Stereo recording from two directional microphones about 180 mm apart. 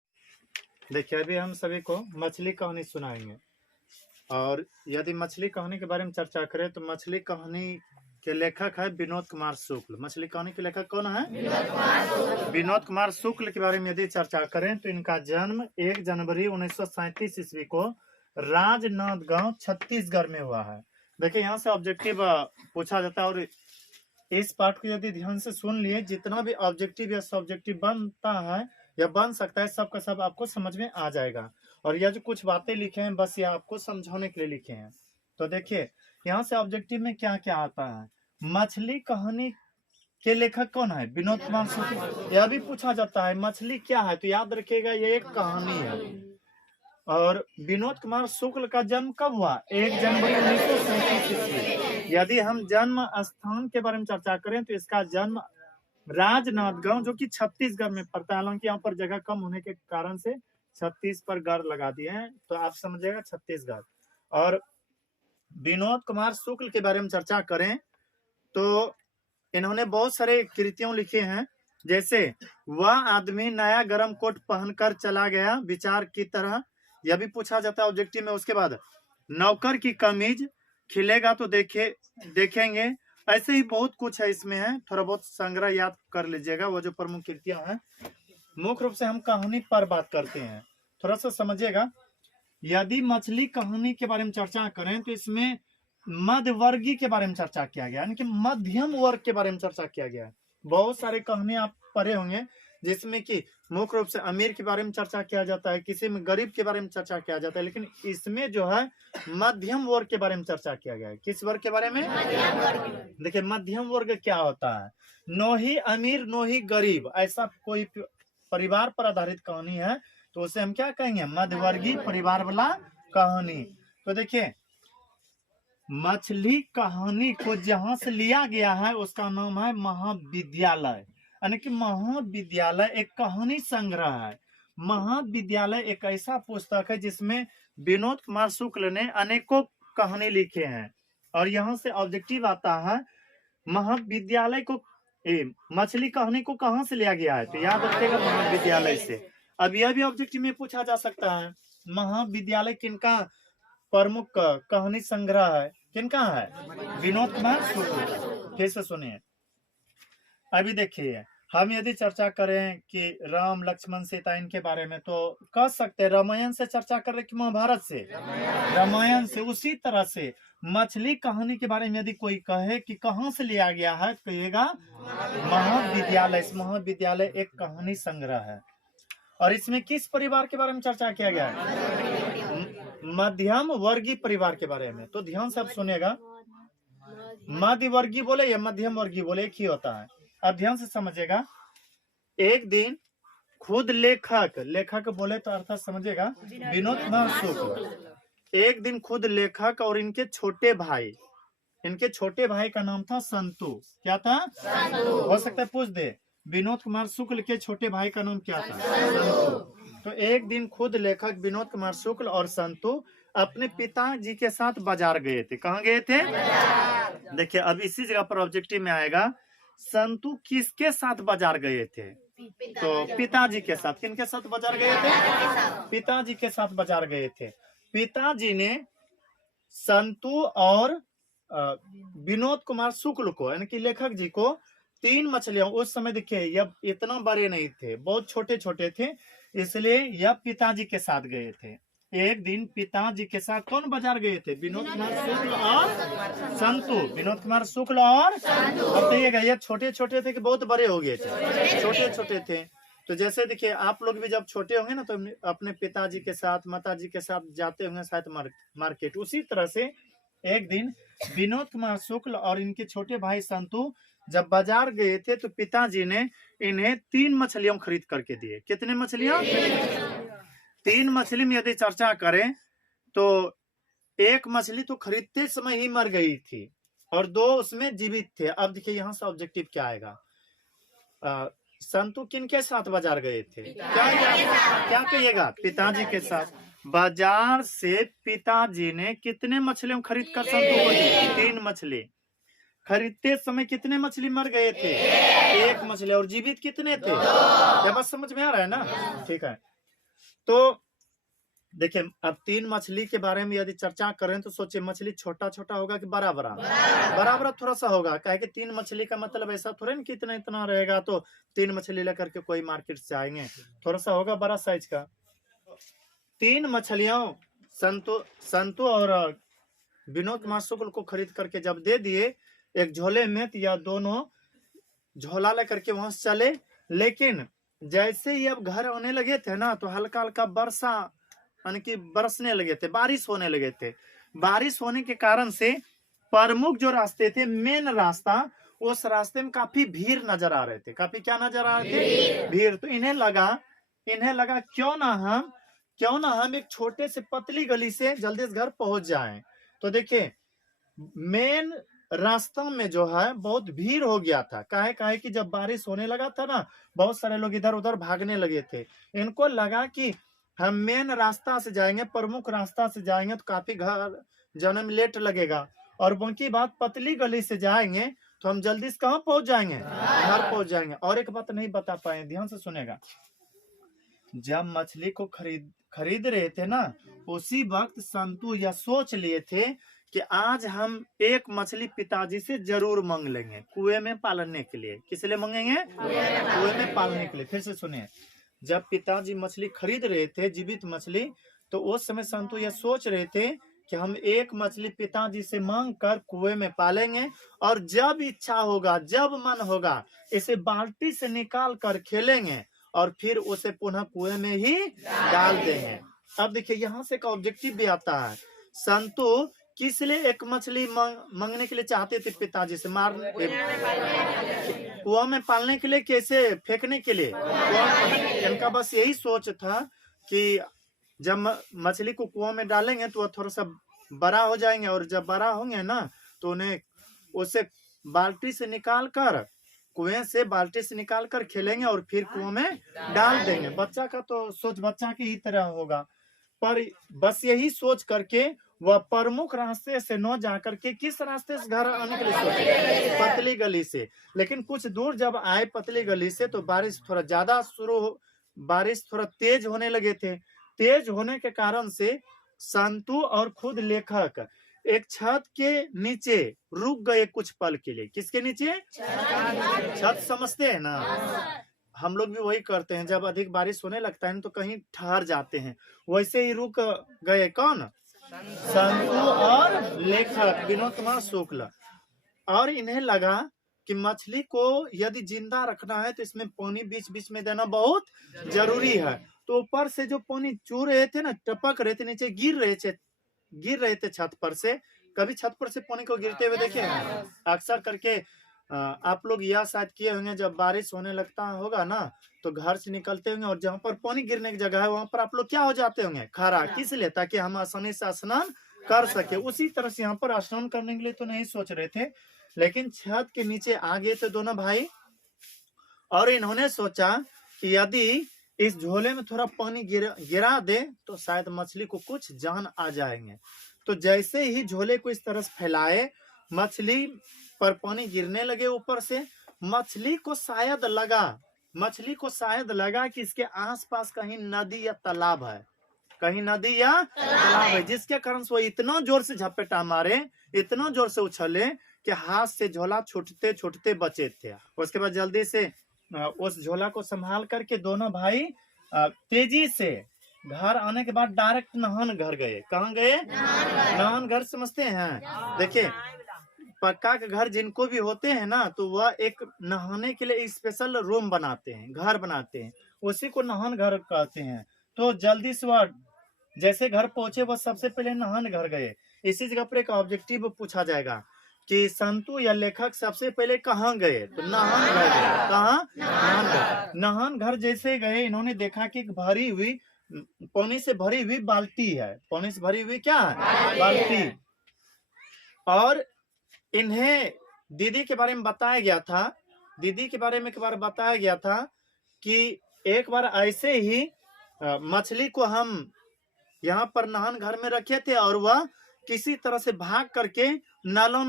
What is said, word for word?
देखिए अभी हम सभी को मछली कहानी सुनाएंगे। और यदि मछली कहानी के बारे में चर्चा करें तो मछली कहानी के लेखक है विनोद कुमार शुक्ल। मछली कहानी के लेखक कौन है? विनोद कुमार शुक्ल के बारे में यदि चर्चा करें तो इनका जन्म एक जनवरी उन्नीस सौ सैंतीस ईस्वी को राजनांदगांव छत्तीसगढ़ में हुआ है। देखिए यहाँ से ऑब्जेक्टिव पूछा जाता है और इस पाठ को यदि ध्यान से सुन लिए, जितना भी ऑब्जेक्टिव या सब्जेक्टिव बनता है या बन सकता है सब का सब आपको समझ में आ जाएगा। और यह जो कुछ बातें लिखे हैं बस ये आपको समझाने के लिए लिखे हैं। तो देखिए यहाँ से ऑब्जेक्टिव में क्या क्या आता है। मछली कहानी के लेखक कौन है? विनोद कुमार शुक्ल। यह भी पूछा जाता है मछली क्या है, तो याद रखिएगा ये एक कहानी है। और विनोद कुमार शुक्ल का जन्म कब हुआ? एक जनवरी उन्नीस सौ सैंतीस ईस्वी। यदि हम जन्म स्थान के बारे में चर्चा करें तो इसका जन्म राजनांदगांव जो कि छत्तीसगढ़ में पड़ता है। हालांकि यहाँ पर जगह कम होने के कारण से छत्तीस पर गढ़ लगा दिए हैं, तो आप समझिएगा छत्तीसगढ़। और विनोद कुमार शुक्ल के बारे में चर्चा करें तो इन्होंने बहुत सारे कृतियों लिखे हैं, जैसे वह आदमी नया गरम कोट पहनकर चला गया विचार की तरह, यह भी पूछा जाता है ऑब्जेक्टिव में। उसके बाद नौकर की कमीज खिलेगा तो देखे देखेंगे, ऐसे ही बहुत कुछ है इसमें है। थोड़ा बहुत संग्रह याद कर लीजिएगा, वो जो प्रमुख कृतियां हैं। मुख्य रूप से हम कहानी पर बात करते हैं, थोड़ा सा समझिएगा। यदि मछली कहानी के बारे में चर्चा करें तो इसमें मध्यवर्गीय के बारे में चर्चा किया गया, यानी कि मध्यम वर्ग के बारे में चर्चा किया गया है। बहुत सारे कहानी आप पढ़े होंगे जिसमें कि मुख्य रूप से अमीर के बारे में चर्चा किया जाता है, किसी में गरीब के बारे में चर्चा किया जाता है, लेकिन इसमें जो है मध्यम वर्ग के बारे में चर्चा किया गया है। किस वर्ग के बारे में? देखिए मध्यम वर्ग क्या होता है? नो ही अमीर नो ही गरीब, ऐसा कोई परिवार पर आधारित कहानी है तो उसे हम क्या कहेंगे? मध्यवर्गीय परिवार वाला कहानी। तो देखिए मछली कहानी को जहां से लिया गया है उसका नाम है महाविद्यालय, यानी कि महाविद्यालय एक कहानी संग्रह है। महाविद्यालय एक ऐसा पुस्तक है जिसमें विनोद कुमार शुक्ल ने अनेकों कहानी लिखे हैं। और यहाँ से ऑब्जेक्टिव आता है महाविद्यालय को ए, मछली कहानी को कहाँ से लिया गया है, तो याद रखिएगा महाविद्यालय से। अब यह भी ऑब्जेक्टिव में पूछा जा सकता है महाविद्यालय किनका प्रमुख कहानी संग्रह है? किनका है? विनोद कुमार शुक्ल। फिर से सुनिए, अभी देखिए, हम यदि चर्चा करें कि राम लक्ष्मण सीता इनके बारे में, तो कह सकते हैं रामायण से चर्चा कर रहे कि महाभारत से? रामायण से। उसी तरह से मछली कहानी के बारे में यदि कोई कहे कि कहाँ से लिया गया है, कहिएगा महाविद्यालय। इस महाविद्यालय एक कहानी संग्रह है, और इसमें किस परिवार के बारे में चर्चा किया गया है? मध्यम वर्गीय परिवार के बारे में। तो ध्यान से आप सुनिएगा, मध्य वर्गीय बोले या मध्यम वर्गीय बोले, एक ही होता है। अब ध्यान से समझिएगा। एक दिन खुद लेखक, लेखक बोले तो अर्थात समझिएगा विनोद कुमार शुक्ल। एक दिन खुद लेखक और इनके छोटे भाई, इनके छोटे भाई का नाम था संतु। क्या था? संतु। हो सकता है पूछ दे, विनोद कुमार शुक्ल के छोटे भाई का नाम क्या था? संतु। तो एक दिन खुद लेखक विनोद कुमार शुक्ल और संतु अपने पिताजी के साथ बाजार गए थे। कहाँ गए थे? देखिए, अब इसी जगह पर ऑब्जेक्टिव में आएगा, संतु किसके साथ बाजार गए थे? तो पिताजी के साथ। किनके साथ बाजार गए थे? पिताजी के साथ बाजार गए थे। पिताजी ने संतु और विनोद कुमार शुक्ल को, यानी कि लेखक जी को, तीन मछलियां, उस समय देखिए यह इतना बड़े नहीं थे, बहुत छोटे छोटे थे, इसलिए यह पिताजी के साथ गए थे। एक दिन पिताजी के साथ कौन बाजार गए थे? विनोद कुमार शुक्ल और संतु। विनोद कुमार शुक्ल और बताइएगा, ये छोटे छोटे थे कि बहुत बड़े हो गए थे? छोटे छोटे थे। तो जैसे देखिए, आप लोग भी जब छोटे होंगे ना, तो अपने पिताजी के साथ, माताजी के साथ जाते होंगे शायद मार्केट। उसी तरह से एक दिन विनोद कुमार शुक्ल और इनके छोटे भाई संतु जब बाजार गए थे, तो पिताजी ने इन्हें तीन मछलियां खरीद करके दिए। कितने मछलियां? तीन मछली में यदि चर्चा करें तो एक मछली तो खरीदते समय ही मर गई थी और दो उसमें जीवित थे। अब देखिए यहाँ से ऑब्जेक्टिव क्या आएगा। आ, संतु किन के साथ बाजार गए थे? क्या क्या कहिएगा? पिताजी के साथ। बाजार से पिताजी ने कितने मछलियां खरीद कर संतु को दी? तीन मछली। खरीदते समय कितने मछली मर गए थे? एक मछली। और जीवित कितने थे? क्या बात समझ में आ रहा है ना? ठीक है। तो देखिए अब तीन मछली के बारे में यदि चर्चा करें तो सोचिए मछली छोटा छोटा होगा कि बड़ा बड़ा? बड़ा बड़ा थोड़ा सा होगा, काहे कि तीन मछली का मतलब ऐसा थोड़ा ना कि इतना इतना रहेगा तो तीन मछली लेकर के कोई मार्केट से आएंगे, थोड़ा सा होगा बड़ा साइज का। तीन मछलियों संतु संतु और विनोद कुमार शुक्ल को खरीद करके जब दे दिए एक झोले में, तो यह दोनों झोला लेकर के वहां से चले। लेकिन जैसे ही अब घर आने लगे थे ना तो हल्का हल्का वर्षा यानी कि बरसने लगे थे, बारिश होने लगे थे। बारिश होने के कारण से प्रमुख जो रास्ते थे, मेन रास्ता, उस रास्ते में काफी भीड़ नजर आ रहे थे। काफी क्या नजर आ रहे थे? भीड़। तो इन्हें लगा इन्हें लगा क्यों ना हम क्यों ना हम एक छोटे से पतली गली से जल्दी से घर पहुंच जाएं। तो देखिए मेन रास्ता में जो है बहुत भीड़ हो गया था। काहे काहे कि जब बारिश होने लगा था ना, बहुत सारे लोग इधर उधर भागने लगे थे। इनको लगा कि हम मेन रास्ता से जाएंगे, प्रमुख रास्ता से जाएंगे तो काफी घर जाने में लेट लगेगा, और बाकी बात पतली गली से जाएंगे तो हम जल्दी से कहाँ पहुंच जाएंगे? घर पहुंच जाएंगे। और एक बात नहीं बता पाए, ध्यान से सुनेगा। जब मछली को खरीद खरीद रहे थे ना, उसी वक्त संतु यह सोच लिए थे कि आज हम एक मछली पिताजी से जरूर मांग लेंगे कुएं में पालने के लिए। किस लिए मांगेंगे? कुएं में पालने के लिए। फिर से सुनिए, जब पिताजी मछली खरीद रहे थे, जीवित मछली, तो उस समय संतु यह सोच रहे थे कि हम एक मछली पिताजी से मांग कर कुएं में पालेंगे, और जब इच्छा होगा, जब मन होगा, इसे बाल्टी से निकाल कर खेलेंगे और फिर उसे पुनः कुएं में ही डाल देंगे। अब देखिए यहाँ से एक ऑब्जेक्टिव भी आता है। संतु किस लिए एक मछली मांगने के लिए चाहते थे पिताजी से? मार कुआं में पालने के लिए, कैसे फेंकने के लिए? इनका बस यही सोच था कि जब मछली को कुआं में डालेंगे तो वह थोड़ा सा बड़ा हो जाएंगे, और जब बड़ा होंगे ना तो उन्हें उसे बाल्टी से निकाल कर कुएं से बाल्टी से निकाल कर खेलेंगे और फिर कुएं में डाल देंगे। बच्चा का तो सोच बच्चा की ही तरह होगा, पर बस यही सोच करके वह प्रमुख रास्ते से न जाकर के किस रास्ते से घर आने के लिए सोचे? पतली गली से। लेकिन कुछ दूर जब आए पतली गली से तो बारिश थोड़ा ज्यादा शुरू हो बारिश थोड़ा तेज होने लगे थे। तेज होने के कारण से संतु और खुद लेखक एक छत के नीचे रुक गए कुछ पल के लिए। किसके नीचे? छत समझते हैं ना, हम लोग भी वही करते हैं। जब अधिक बारिश होने लगता है तो कहीं ठहर जाते हैं, वैसे ही रुक गए। कौन? संतु और लेखक विनोद कुमार शुक्ल। और इन्हें लगा कि मछली को यदि जिंदा रखना है तो इसमें पानी बीच बीच में देना बहुत जरूरी है। तो ऊपर से जो पानी चू रहे थे ना, टपक रहे थे, नीचे गिर रहे थे गिर रहे थे छत पर से। कभी छत पर से पानी को गिरते हुए देखे हैं? अक्सर करके आप लोग यह शायद किए होंगे, जब बारिश होने लगता होगा ना तो घर से निकलते होंगे और जहाँ पर पानी गिरने की जगह है वहां पर आप लोग क्या हो जाते होंगे? खड़ा। किस लिए? ताकि हम आसानी से स्नान कर सके। उसी तरह से यहाँ पर स्नान करने के लिए तो नहीं सोच रहे थे, लेकिन छत के नीचे आ गए थे दोनों भाई, और इन्होंने सोचा कि यदि इस झोले में थोड़ा पानी गिरा गिरा दे तो शायद मछली को कुछ जान आ जाएंगे। तो जैसे ही झोले को इस तरह से फैलाए, मछली पर पानी गिरने लगे ऊपर से। मछली को शायद लगा मछली को शायद लगा कि इसके आसपास कहीं नदी या तालाब है, कहीं नदी या तालाब है, जिसके कारण वो इतना जोर से झपेटा मारे, इतना जोर से उछले कि हाथ से झोला छूटते छूटते बचे थे। उसके बाद जल्दी से उस झोला को संभाल करके दोनों भाई तेजी से घर आने के बाद डायरेक्ट नहान घर गए। कहाँ गए? नहान घर समझते हैं? देखिए पक्का के घर जिनको भी होते हैं ना तो वह एक नहाने के लिए स्पेशल रूम बनाते हैं, घर बनाते हैं, उसी को नहान घर कहते हैं। तो जल्दी से वह जैसे घर पहुंचे वह सबसे पहले नहान घर गए। इसी जगह पर एक ऑब्जेक्टिव पूछा जाएगा कि संतु या लेखक सबसे पहले कहाँ गए? तो नहान घर गए। कहाँ? नहान घर। नहान घर जैसे गए, इन्होंने देखा कि भरी हुई पानी से भरी हुई बाल्टी है। पानी से भरी हुई क्या है? बाल्टी। और इन्हें दीदी के बारे में बताया गया था दीदी के बारे में एक बार बताया गया था कि एक बार ऐसे ही मछली को हम यहाँ पर नहान घर में रखे थे और वह किसी तरह से भाग करके नालों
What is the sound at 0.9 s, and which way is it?
Speech, 15° left (ahead or behind).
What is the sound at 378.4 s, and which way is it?
Speech, 25° left (ahead or behind).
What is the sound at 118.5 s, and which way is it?
Speech, 20° left (ahead or behind).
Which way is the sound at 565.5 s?
20° left (ahead or behind).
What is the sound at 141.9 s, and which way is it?
Speech, 10° right (ahead or behind).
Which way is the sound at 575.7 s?
25° left (ahead or behind).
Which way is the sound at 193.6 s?
10° left (ahead or behind).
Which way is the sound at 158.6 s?
25° left (ahead or behind).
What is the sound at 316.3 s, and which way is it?
Speech, 25° left (ahead or behind).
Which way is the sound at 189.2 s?
25° left (ahead or behind).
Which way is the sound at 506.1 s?
20° left (ahead or behind).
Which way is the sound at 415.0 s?
25° left (ahead or behind).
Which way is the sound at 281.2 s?
25° left (ahead or behind).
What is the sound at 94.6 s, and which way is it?
Speech, 30° left (ahead or behind).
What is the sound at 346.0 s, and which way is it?
Speech, 25° left (ahead or behind).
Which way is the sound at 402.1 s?
25° left (ahead or behind).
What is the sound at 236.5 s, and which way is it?
Speech, 25° left (ahead or behind).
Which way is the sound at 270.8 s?
15° left (ahead or behind).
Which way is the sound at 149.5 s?
10° left (ahead or behind).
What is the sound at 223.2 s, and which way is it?
Speech, 5° left (ahead or behind).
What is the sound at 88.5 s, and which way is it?
Speech, 30° left (ahead or behind).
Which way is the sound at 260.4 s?
25° left (ahead or behind).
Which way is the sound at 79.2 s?
10° left (ahead or behind).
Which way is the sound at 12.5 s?
Centre (ahead or behind).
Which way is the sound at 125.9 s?
30° left (ahead or behind).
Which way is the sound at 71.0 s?
15° left (ahead or behind).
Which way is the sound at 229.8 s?
25° left (ahead or behind).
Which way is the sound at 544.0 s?
25° left (ahead or behind).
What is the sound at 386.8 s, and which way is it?
Speech, 20° left (ahead or behind).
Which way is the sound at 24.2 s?
20° left (ahead or behind).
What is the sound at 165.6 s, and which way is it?
Speech, 30° left (ahead or behind).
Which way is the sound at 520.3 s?
25° left (ahead or behind).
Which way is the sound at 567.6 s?
25° left (ahead or behind).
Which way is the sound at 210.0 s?
30° left (ahead or behind).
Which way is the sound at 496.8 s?
20° left (ahead or behind).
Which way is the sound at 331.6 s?
15° left (ahead or behind).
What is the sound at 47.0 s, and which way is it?
Speech, 20° left (ahead or behind).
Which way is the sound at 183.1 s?
25° left (ahead or behind).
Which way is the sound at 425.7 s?
20° left (ahead or behind).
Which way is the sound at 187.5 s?
25° left (ahead or behind).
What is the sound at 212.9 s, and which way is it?
Speech, 20° left (ahead or behind).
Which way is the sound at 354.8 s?
25° left (ahead or behind).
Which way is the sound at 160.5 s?
30° left (ahead or behind).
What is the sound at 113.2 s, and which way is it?
Speech, 20° left (ahead or behind).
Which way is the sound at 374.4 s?
25° left (ahead or behind).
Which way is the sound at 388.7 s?
30° left (ahead or behind).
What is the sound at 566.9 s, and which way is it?
Speech, 20° left (ahead or behind).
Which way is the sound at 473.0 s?
20° left (ahead or behind).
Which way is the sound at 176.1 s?
25° left (ahead or behind).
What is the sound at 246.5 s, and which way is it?
Speech, 30° left (ahead or behind).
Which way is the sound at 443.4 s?
25° left (ahead or behind).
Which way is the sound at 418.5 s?
20° left (ahead or behind).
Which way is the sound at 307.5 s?
25° left (ahead or behind).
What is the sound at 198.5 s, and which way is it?
Speech, 20° left (ahead or behind).